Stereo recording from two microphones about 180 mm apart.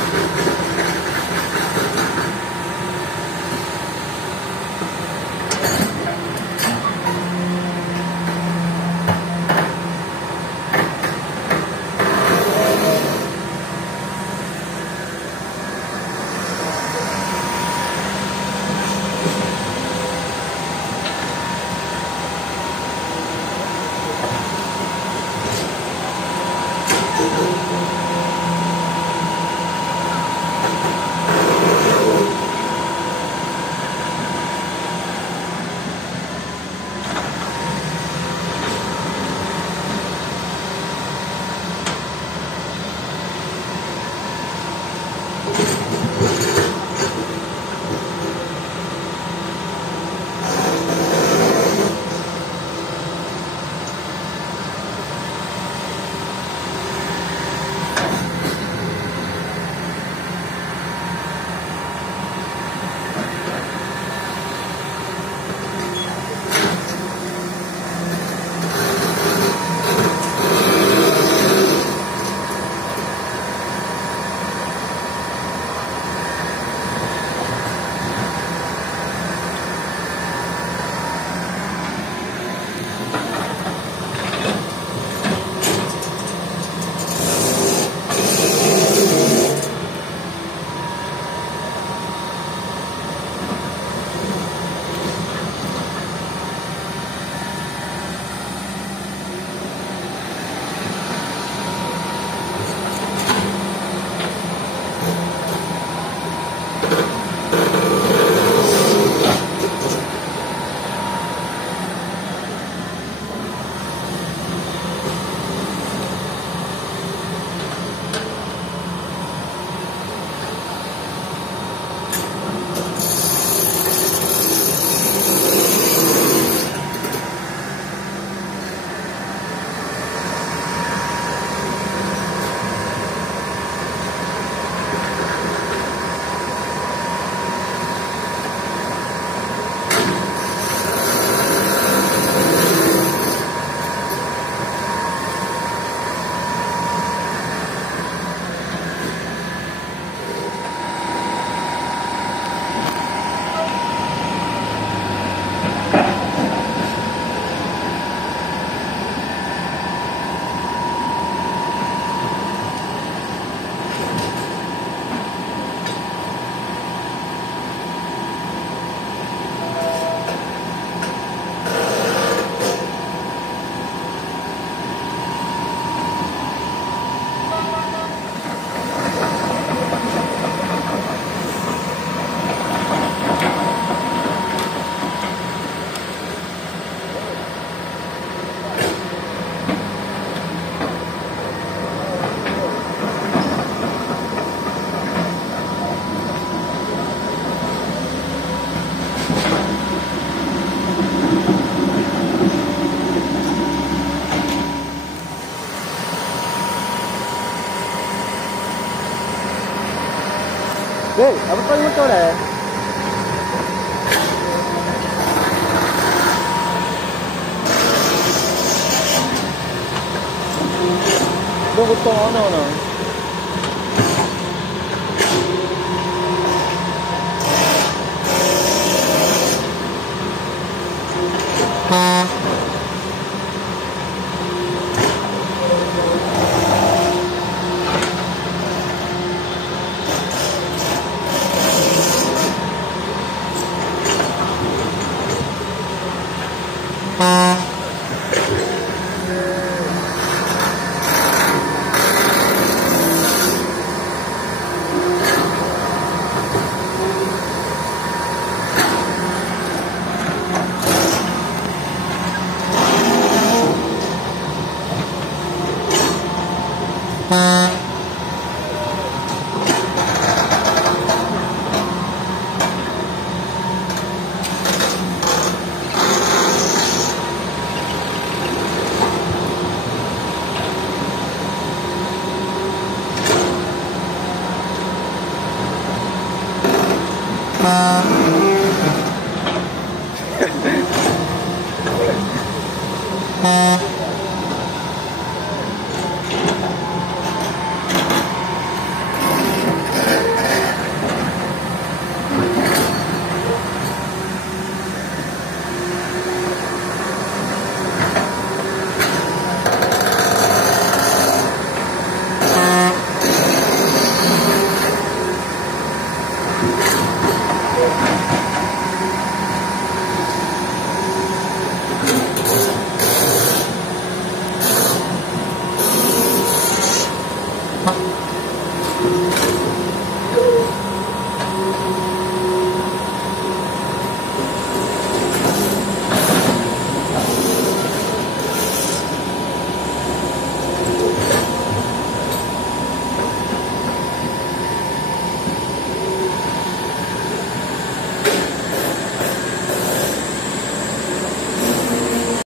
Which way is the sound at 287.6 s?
20° right (ahead or behind).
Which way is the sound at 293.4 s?
40° right (ahead or behind).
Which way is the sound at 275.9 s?
60° left (ahead or behind).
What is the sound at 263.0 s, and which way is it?
Music, 45° left (ahead or behind).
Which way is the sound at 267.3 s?
30° right (ahead or behind).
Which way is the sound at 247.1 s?
20° right (ahead or behind).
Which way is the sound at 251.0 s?
75° left (ahead or behind).